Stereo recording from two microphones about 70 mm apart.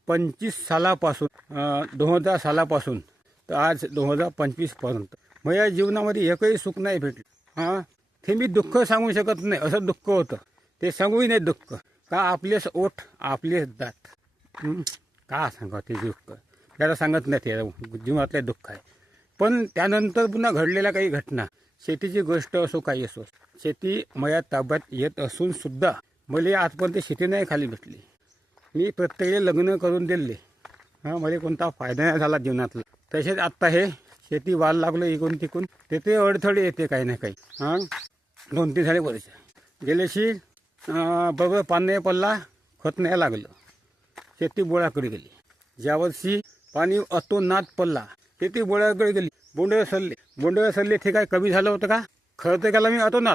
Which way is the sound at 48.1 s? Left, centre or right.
Right.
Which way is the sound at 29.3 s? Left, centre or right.
Right.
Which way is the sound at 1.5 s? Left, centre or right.
Right.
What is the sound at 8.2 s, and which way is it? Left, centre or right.
Speech, right.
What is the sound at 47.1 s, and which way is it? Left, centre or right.
Speech, right.